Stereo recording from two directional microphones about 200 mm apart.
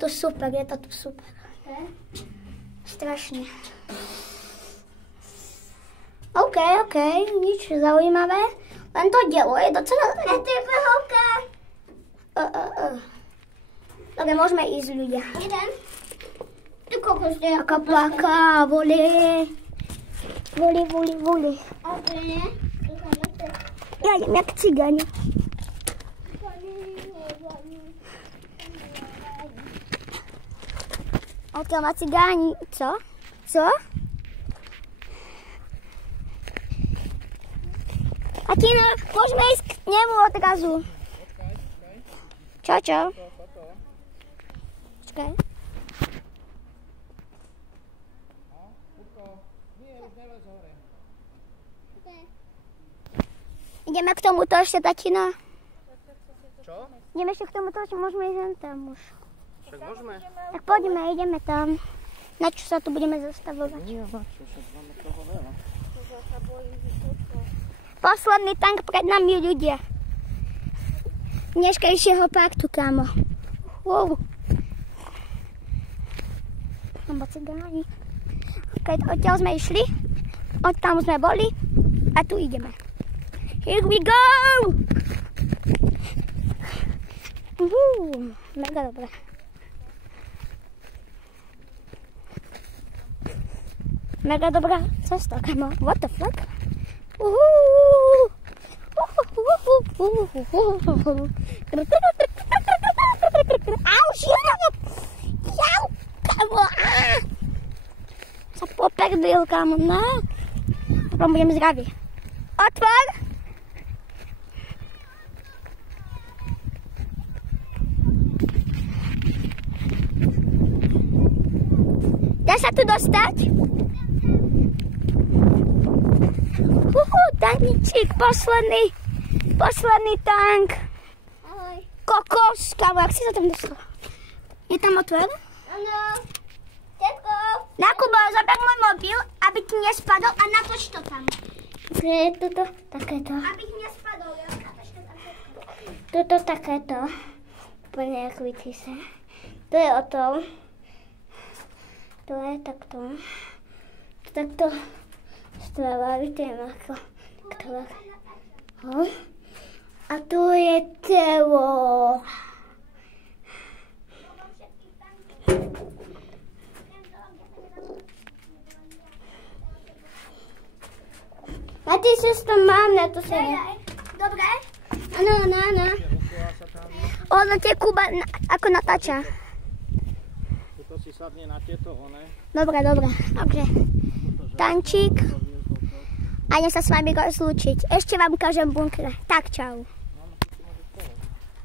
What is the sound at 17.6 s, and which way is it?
Speech, 5° right (ahead or behind).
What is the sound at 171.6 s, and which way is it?
A woman's voice, 15° left (ahead or behind).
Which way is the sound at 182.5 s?
10° left (ahead or behind).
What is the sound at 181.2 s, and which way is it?
A child's voice, 25° right (ahead or behind).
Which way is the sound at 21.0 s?
15° right (ahead or behind).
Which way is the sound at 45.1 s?
15° left (ahead or behind).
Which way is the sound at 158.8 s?
20° left (ahead or behind).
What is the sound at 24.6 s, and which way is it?
Speech, 15° right (ahead or behind).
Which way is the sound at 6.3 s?
Centre (ahead or behind).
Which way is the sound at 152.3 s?
Centre (ahead or behind).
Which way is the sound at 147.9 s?
Centre (ahead or behind).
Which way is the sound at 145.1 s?
10° left (ahead or behind).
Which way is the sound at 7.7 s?
5° right (ahead or behind).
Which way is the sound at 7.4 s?
10° left (ahead or behind).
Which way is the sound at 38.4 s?
30° left (ahead or behind).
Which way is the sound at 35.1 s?
5° right (ahead or behind).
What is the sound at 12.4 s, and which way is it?
A woman's voice, 5° right (ahead or behind).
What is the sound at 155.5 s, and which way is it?
A child's voice, 20° left (ahead or behind).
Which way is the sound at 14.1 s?
15° left (ahead or behind).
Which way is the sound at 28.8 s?
45° right (ahead or behind).